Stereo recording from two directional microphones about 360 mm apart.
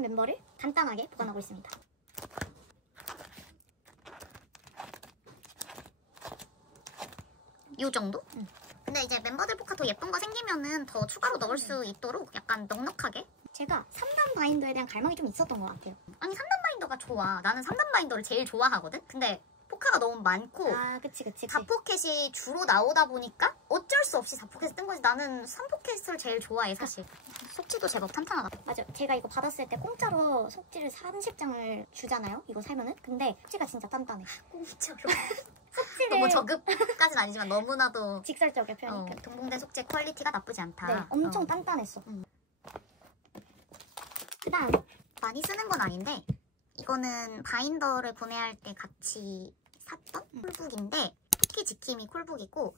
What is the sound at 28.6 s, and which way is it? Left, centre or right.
Speech, right.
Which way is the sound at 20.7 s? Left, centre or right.
Centre.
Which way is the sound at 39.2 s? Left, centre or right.
Centre.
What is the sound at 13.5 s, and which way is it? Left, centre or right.
Speech, centre.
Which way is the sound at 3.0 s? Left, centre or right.
Centre.